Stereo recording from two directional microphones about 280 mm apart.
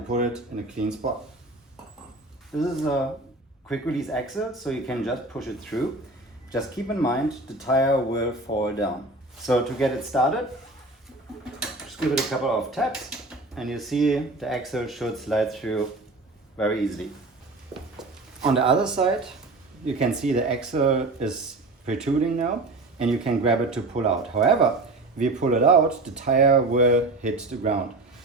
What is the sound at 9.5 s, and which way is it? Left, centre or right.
Speech, centre.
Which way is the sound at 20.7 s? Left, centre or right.
Right.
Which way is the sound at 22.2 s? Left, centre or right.
Right.